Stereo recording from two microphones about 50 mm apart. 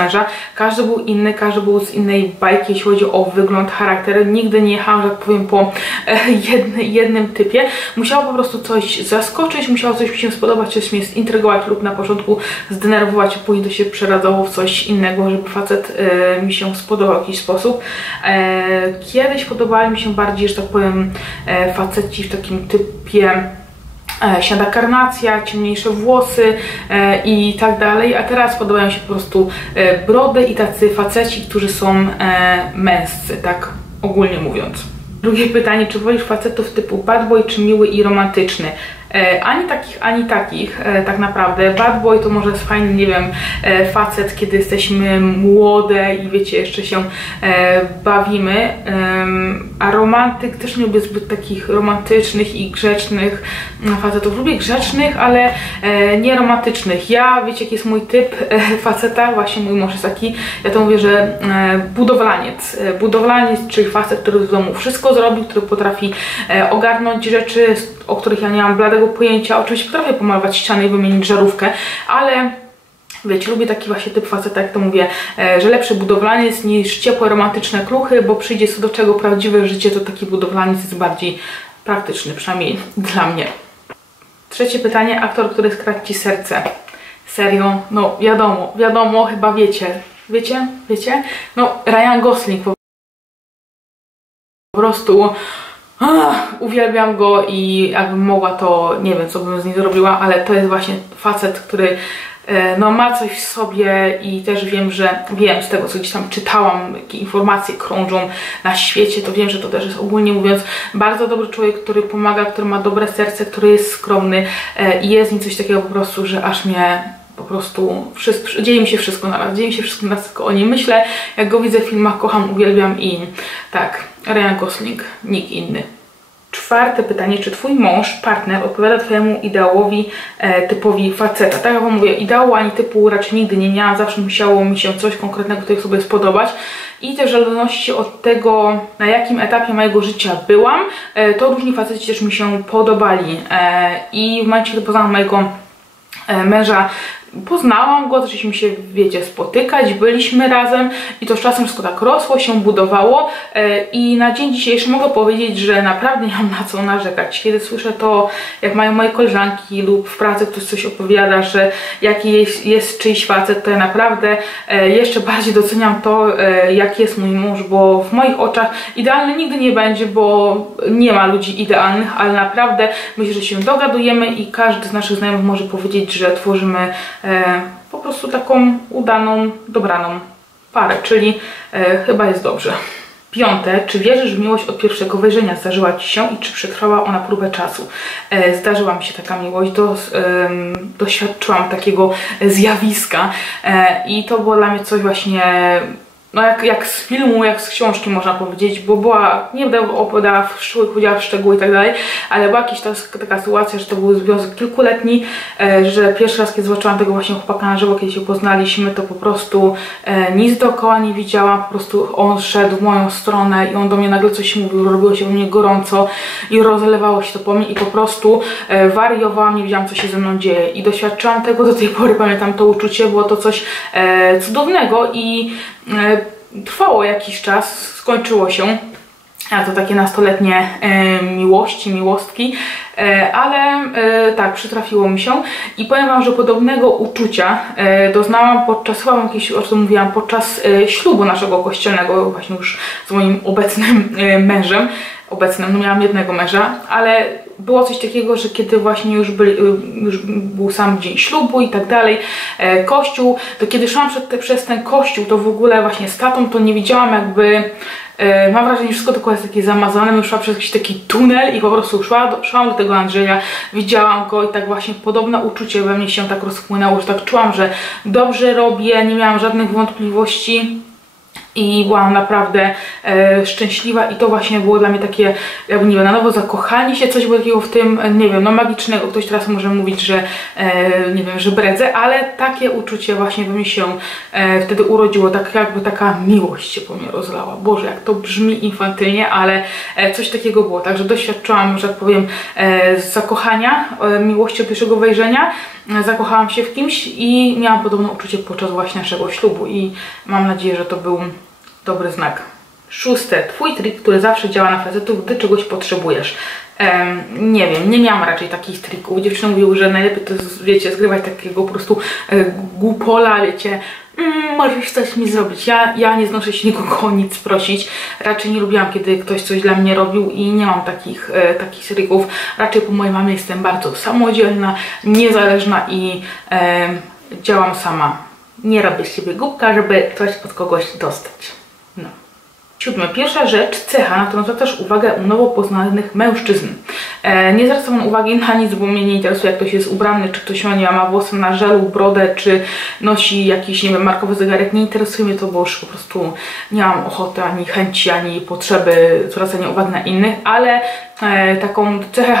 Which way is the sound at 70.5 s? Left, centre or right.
Centre.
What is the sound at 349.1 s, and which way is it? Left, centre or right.
Speech, centre.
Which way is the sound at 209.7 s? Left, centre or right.
Centre.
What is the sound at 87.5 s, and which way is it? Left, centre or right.
Speech, centre.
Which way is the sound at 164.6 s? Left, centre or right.
Centre.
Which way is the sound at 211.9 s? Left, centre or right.
Centre.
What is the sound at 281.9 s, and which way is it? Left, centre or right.
Speech, centre.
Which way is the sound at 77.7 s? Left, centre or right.
Centre.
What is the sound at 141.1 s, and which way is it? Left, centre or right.
Speech, centre.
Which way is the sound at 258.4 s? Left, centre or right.
Centre.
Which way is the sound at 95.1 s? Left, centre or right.
Centre.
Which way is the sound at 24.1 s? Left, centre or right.
Centre.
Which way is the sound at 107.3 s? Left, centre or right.
Centre.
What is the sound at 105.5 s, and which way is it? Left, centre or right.
Speech, centre.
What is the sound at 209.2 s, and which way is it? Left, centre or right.
Speech, centre.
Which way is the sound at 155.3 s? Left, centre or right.
Centre.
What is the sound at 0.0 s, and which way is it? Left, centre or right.
A woman's voice, centre.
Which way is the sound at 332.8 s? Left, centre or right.
Centre.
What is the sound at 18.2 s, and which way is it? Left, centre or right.
A woman's voice, centre.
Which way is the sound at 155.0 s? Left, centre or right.
Centre.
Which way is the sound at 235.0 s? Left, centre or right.
Centre.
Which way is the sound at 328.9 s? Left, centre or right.
Centre.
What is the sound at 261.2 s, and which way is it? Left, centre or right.
Speech, centre.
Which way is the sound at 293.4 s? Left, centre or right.
Centre.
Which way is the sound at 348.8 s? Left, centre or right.
Left.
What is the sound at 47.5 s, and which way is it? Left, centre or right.
Speech, centre.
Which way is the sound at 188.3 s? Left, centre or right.
Centre.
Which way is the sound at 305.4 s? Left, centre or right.
Centre.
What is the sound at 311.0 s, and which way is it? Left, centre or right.
Speech, centre.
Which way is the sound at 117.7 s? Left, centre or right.
Centre.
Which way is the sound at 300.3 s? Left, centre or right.
Centre.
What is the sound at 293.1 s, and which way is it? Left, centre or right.
Speech, left.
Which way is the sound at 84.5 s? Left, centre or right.
Centre.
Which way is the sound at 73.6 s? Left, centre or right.
Centre.